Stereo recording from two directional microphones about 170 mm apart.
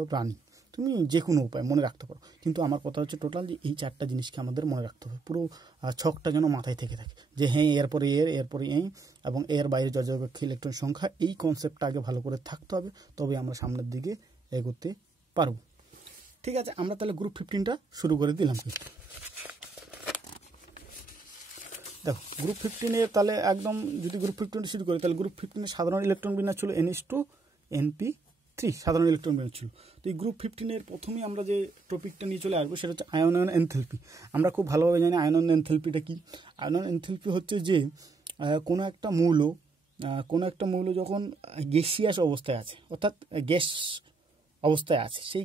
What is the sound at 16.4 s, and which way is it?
Speech, 35° right (ahead or behind).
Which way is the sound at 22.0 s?
20° right (ahead or behind).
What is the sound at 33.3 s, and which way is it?
Speech, 15° right (ahead or behind).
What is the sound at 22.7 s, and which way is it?
Speech, 20° right (ahead or behind).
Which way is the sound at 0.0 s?
25° right (ahead or behind).